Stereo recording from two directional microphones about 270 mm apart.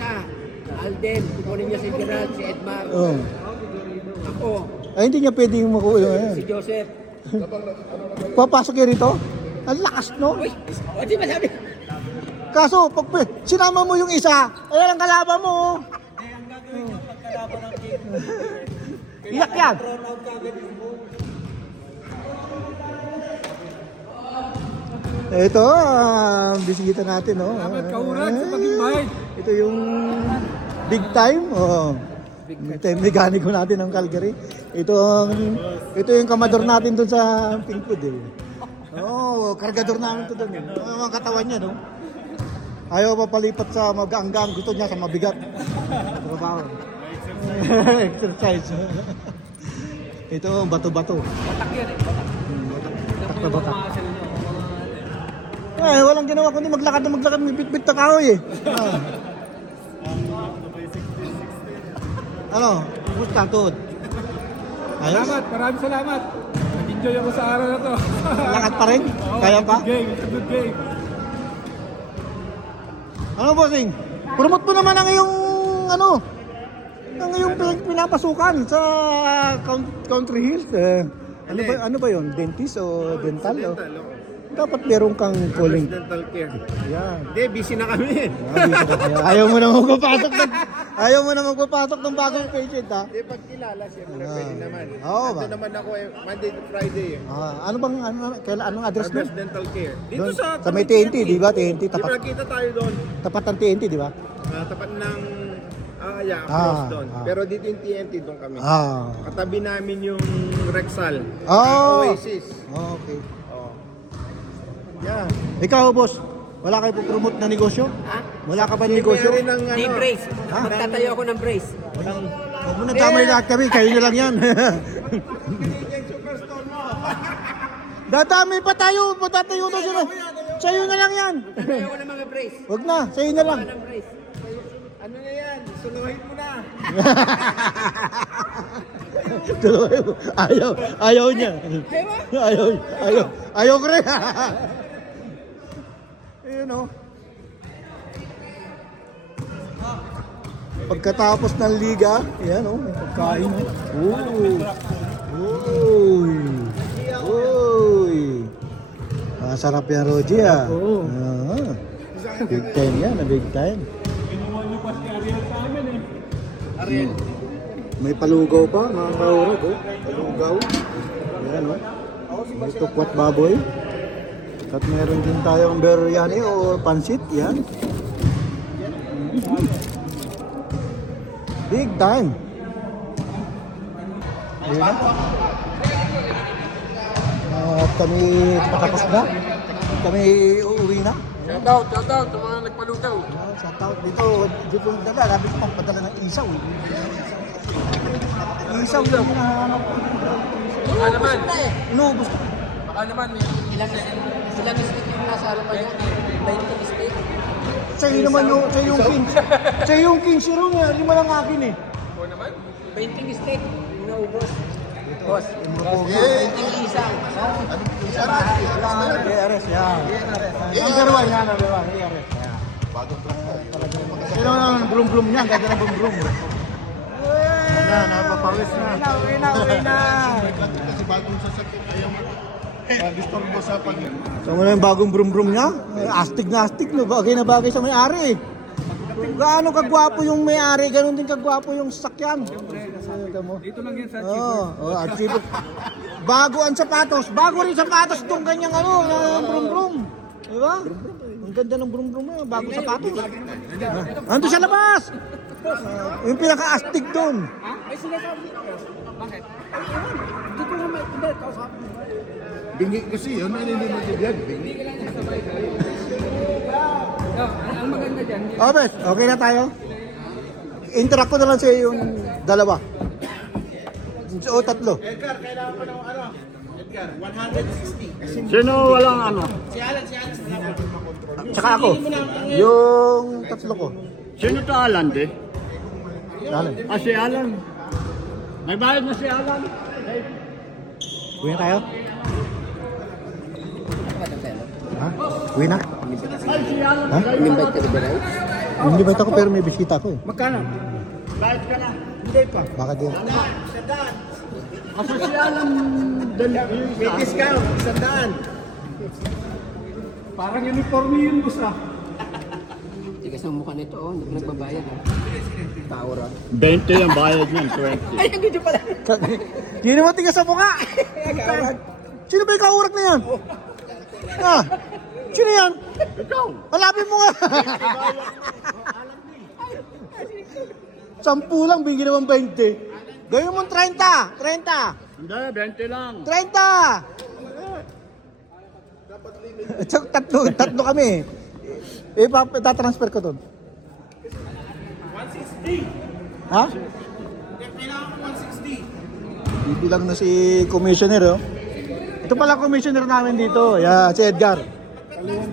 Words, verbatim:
Alden, kukunin niya si Gerald, si Edmar. Oh. Ako. Ay, hindi niya pwedeng makuha yun. Si Joseph. Papasok kayo rito? Ang lakas, no? Uy, o di ba sabi? Kaso, pag sinama mo yung isa, ayan ang kalaban mo. Eh, ang gagawin niya pagkalaban ng king. Iyak yan. Ito, uh, bisita natin, no? Salamat kauran sa pag-invite. Ito yung big time, oh. Big time mekaniko natin ng Calgary. Ito ang ito yung kamador natin doon sa Pinkwood, eh. Oh, kargador namin to doon. Ang mga katawan niya, no? Ayaw pa palipat sa magaanggang, gusto niya sa mabigat. Trabaho. Exercise. Ito, bato-bato. Batak yan, eh. Batak. Batak na batak. Eh, walang ginawa kundi maglakad na maglakad, may bit-bit na kahoy, eh. Ah. Ano? Kumusta, Todd? Ayos? Salamat, maraming salamat. Nag-enjoy ako sa araw na to. Lakad pa rin? Oh, kaya pa? Good game, it's a good game. Ano, bossing? Promote mo naman ang iyong, ano, ang iyong pinapasukan sa Country Hills. Eh, ano ba, ano ba yun? Dentist o dental? O? Dapat meron kang calling. Dental care. Yan. Hindi, busy na kami. Ah, busy na kami. Ayaw mo na magpapasok ng, ayaw mo na magpapasok ng bagong patient, ha? Hindi, pag kilala, siyempre ah. Pwede naman. Oo ba? Ito naman ako, eh, Monday to Friday. Eh. Ah, ano bang, ano, kailan, anong address mo? Harvest Dental Care. Dito doon, sa... Sa may T N T, di ba? T N T, tapat. Di ba nakita tayo doon? Tapat ng T N T, di ba? Uh, tapat ng... Ah, yeah, across ah, doon. Ah. Pero dito yung T N T, doon kami. Ah. Katabi namin yung Rexall. Oh. Oasis. Oh, okay. Yeah. Ikaw, boss, wala kayo po-promote na negosyo? Ha? Wala ka ba negosyo? Ng, ano, di brace. Ha? Magtatayo ako ng brace. Walang... Huwag mo na tamay lahat kami, kayo nyo lang yan. Dadami pa tayo, patatayo na sila. Sa'yo na lang yan. Magtatayo ko ng mga brace. Huwag na, sa'yo na lang. Ano na yan? Suluhin mo na. Ayaw, ayaw niya. Ayaw, ayaw, ayaw ko rin. You know. Pagkatapos ng liga, yan o, may pagkain. Uy, uy, uy. Masarap yan, Roji, ah. Oo. Uh, big time yan, big time. Ginawa niyo pa si Ariel sa amin, eh. Ariel. May palugaw pa, mga kaurag, oh. Palugaw. Yan, oh. May tukwat baboy. At meron din tayong biryani o pansit, yan. Big time. Ayan. At kami patapos na. Kami uuwi na. Shout out, shout out sa mga nagpalugaw. Sa tao dito, dito dala, sabi ko magpadala ng isaw. Isaw lang hinahanap ko. Baka naman. Inuubos ko. Baka naman. Ilang ilang stick yung nasa harapan niya? ninety stick? Sa'yo naman yung, sa'yo yung quince. Sa'yo yung quince rin nga, lima lang akin eh. Oo naman? twenty stick, inuubos. Boss, twenty isaw. I-arrest, yan. I-arrest, yan. I-arrest, yan. Bagong truck tayo. Sino naman blum-blum niya? Ganda na blum-blum. Na, napapawis na. Uwi na, uwi na. Kasi bagong sasakit. Ayaw disturbo sa pag... So muna yung bagong brum-brum niya? Astig na astig. Bagay na bagay sa may-ari. Gaano kagwapo yung may-ari, ganoon din kagwapo yung sasakyan. Dito lang yan sa Archivo. Bago ang sapatos. Bago rin sapatos itong kanyang ano, brum-brum. Diba? Ang ganda ng brum-brum mo, bago sapatos. Ando sa labas! Yung pinaka-astig doon. Ha? Ay sinasabi ko. Bakit? Hindi ko naman, hindi, kausapin mo. Bingi kasi yun, may hindi mag-vlog. Bingi ka lang yung sabay kayo. Ang maganda dyan. Oh, bes, okay na tayo? Interact ko na lang sa'yo yung dalawa. O tatlo. Edgar, kailangan ko ng ano? Edgar, one sixty. Sino walang ano? Si Alan, si Alan. Tsaka ako. Yung tatlo ko. Sino to Alan, de? Alan. Ah, si Alan. May bayad na si Alan. Uwi na tayo? Ha? Uwi na? Ay, si Alan. Ha? Inimbite ka ba rin? Inimbite ako pero may bisita ako eh. Magkano? Bayad ka na. Hindi pa. Baka din. Sandaan. Kasi si Alan. May discount. Sandaan. Parang uniforme yun, boss ah. Tigas ng mukha nito, oh. Hindi nagbabayad ah. Tower ah. twenty ang bayad niyan, twenty. Ay, hindi pala. Hindi naman tigas sa mukha. Sino ba yung kaurak na yan? Ah, sino yan? Ikaw. Alapin mo nga. Sampu lang, bigyan naman twenty. Gawin mo thirty. thirty. Hindi, twenty lang. thirty. Tatlo, tatlo kami. Eh, tatransfer ko doon. one sixty. Ha? Kailangan ko one sixty. Bibilang na si Commissioner, oh. Ito pala Commissioner namin dito. Yeah, si Edgar.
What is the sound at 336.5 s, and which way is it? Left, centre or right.
A man's voice, centre.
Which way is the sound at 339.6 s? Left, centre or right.
Centre.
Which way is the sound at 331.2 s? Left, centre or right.
Centre.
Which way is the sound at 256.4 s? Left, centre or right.
Centre.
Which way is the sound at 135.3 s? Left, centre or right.
Left.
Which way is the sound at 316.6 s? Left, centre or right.
Right.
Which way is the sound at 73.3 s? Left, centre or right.
Centre.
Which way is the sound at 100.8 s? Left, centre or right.
Left.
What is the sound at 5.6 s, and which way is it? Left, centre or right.
A man's voice, centre.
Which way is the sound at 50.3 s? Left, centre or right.
Centre.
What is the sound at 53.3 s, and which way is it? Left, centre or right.
A man's voice, centre.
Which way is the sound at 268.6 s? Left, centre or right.
Centre.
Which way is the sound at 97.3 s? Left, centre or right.
Left.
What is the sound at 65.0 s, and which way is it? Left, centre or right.
A man's voice, centre.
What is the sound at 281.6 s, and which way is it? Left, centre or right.
A woman's voice, centre.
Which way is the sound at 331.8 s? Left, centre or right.
Centre.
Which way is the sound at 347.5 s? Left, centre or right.
Centre.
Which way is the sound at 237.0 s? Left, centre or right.
Centre.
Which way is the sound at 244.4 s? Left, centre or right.
Centre.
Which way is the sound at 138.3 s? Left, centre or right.
Centre.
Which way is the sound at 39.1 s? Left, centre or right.
Centre.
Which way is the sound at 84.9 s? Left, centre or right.
Centre.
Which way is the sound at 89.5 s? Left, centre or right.
Centre.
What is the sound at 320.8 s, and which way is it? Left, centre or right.
Speech, left.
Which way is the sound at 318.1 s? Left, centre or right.
Left.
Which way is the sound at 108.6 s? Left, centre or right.
Centre.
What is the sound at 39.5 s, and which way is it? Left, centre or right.
Speech, centre.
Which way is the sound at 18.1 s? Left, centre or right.
Centre.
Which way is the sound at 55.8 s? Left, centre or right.
Centre.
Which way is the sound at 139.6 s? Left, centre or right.
Centre.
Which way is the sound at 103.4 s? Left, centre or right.
Left.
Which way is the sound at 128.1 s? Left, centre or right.
Centre.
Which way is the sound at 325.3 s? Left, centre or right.
Centre.